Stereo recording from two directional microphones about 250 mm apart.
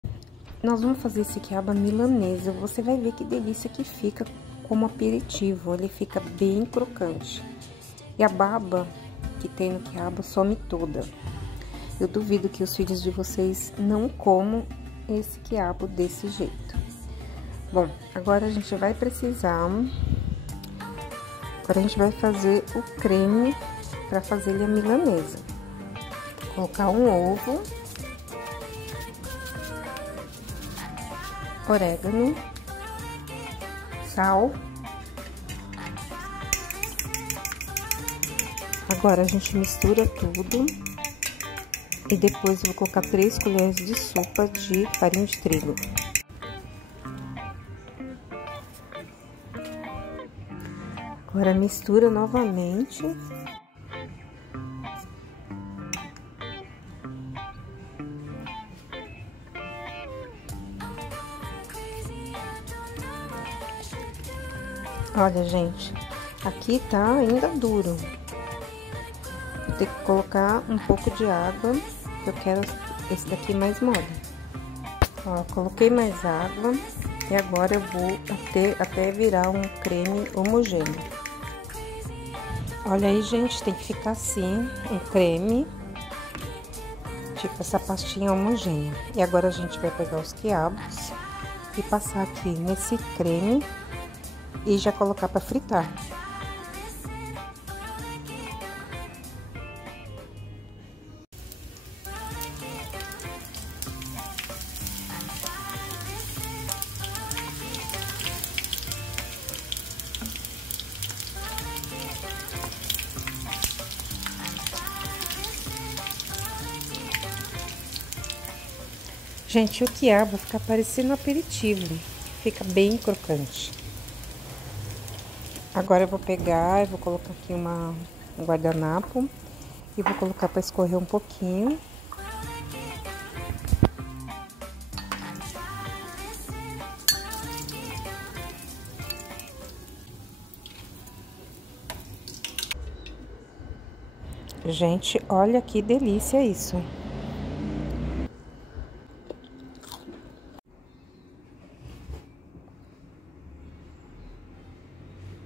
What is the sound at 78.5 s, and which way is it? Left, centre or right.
Speech, centre.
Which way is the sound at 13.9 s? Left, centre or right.
Centre.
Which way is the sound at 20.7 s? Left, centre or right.
Centre.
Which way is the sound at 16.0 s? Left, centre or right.
Centre.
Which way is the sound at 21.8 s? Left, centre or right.
Left.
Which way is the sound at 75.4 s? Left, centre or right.
Centre.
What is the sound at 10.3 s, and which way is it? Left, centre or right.
A woman's voice, centre.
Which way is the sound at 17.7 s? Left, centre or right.
Centre.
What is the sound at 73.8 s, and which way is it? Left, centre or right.
A woman's voice, centre.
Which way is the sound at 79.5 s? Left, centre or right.
Centre.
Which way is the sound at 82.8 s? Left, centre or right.
Centre.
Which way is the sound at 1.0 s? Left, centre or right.
Centre.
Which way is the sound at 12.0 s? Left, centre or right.
Centre.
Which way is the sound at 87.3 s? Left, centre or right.
Centre.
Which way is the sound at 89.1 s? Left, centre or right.
Centre.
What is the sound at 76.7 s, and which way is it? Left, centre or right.
Music, centre.